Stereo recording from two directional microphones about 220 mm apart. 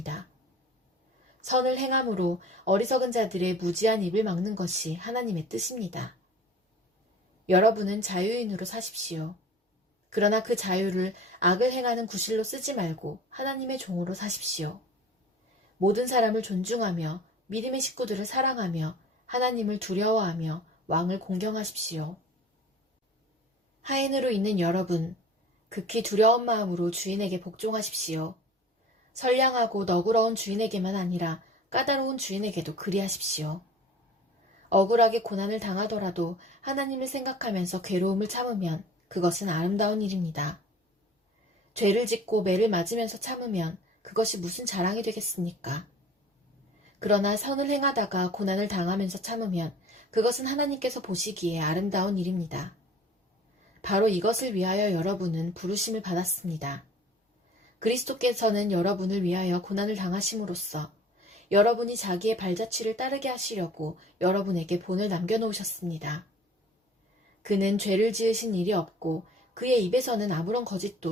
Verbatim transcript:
선을 행함으로 어리석은 자들의 무지한 입을 막는 것이 하나님의 뜻입니다. 여러분은 자유인으로 사십시오. 그러나 그 자유를 악을 행하는 구실로 쓰지 말고 하나님의 종으로 사십시오. 모든 사람을 존중하며 믿음의 식구들을 사랑하며 하나님을 두려워하며 왕을 공경하십시오. 하인으로 있는 여러분, 극히 두려운 마음으로 주인에게 복종하십시오. 선량하고 너그러운 주인에게만 아니라 까다로운 주인에게도 그리하십시오. 억울하게 고난을 당하더라도 하나님을 생각하면서 괴로움을 참으면 그것은 아름다운 일입니다. 죄를 짓고 매를 맞으면서 참으면 그것이 무슨 자랑이 되겠습니까? 그러나 선을 행하다가 고난을 당하면서 참으면 그것은 하나님께서 보시기에 아름다운 일입니다. 바로 이것을 위하여 여러분은 부르심을 받았습니다. 그리스도께서는 여러분을 위하여 고난을 당하심으로써 여러분이 자기의 발자취를 따르게 하시려고 여러분에게 본을 남겨놓으셨습니다. 그는 죄를 지으신 일이 없고 그의 입에서는 아무런 거짓도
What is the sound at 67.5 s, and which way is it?
Speech, 30° right (ahead or behind).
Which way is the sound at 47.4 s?
30° right (ahead or behind).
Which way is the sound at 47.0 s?
30° right (ahead or behind).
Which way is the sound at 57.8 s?
30° right (ahead or behind).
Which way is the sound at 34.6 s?
30° right (ahead or behind).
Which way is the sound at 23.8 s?
30° right (ahead or behind).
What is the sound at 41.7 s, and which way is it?
A woman's voice, 30° right (ahead or behind).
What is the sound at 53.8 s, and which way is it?
Speech, 30° right (ahead or behind).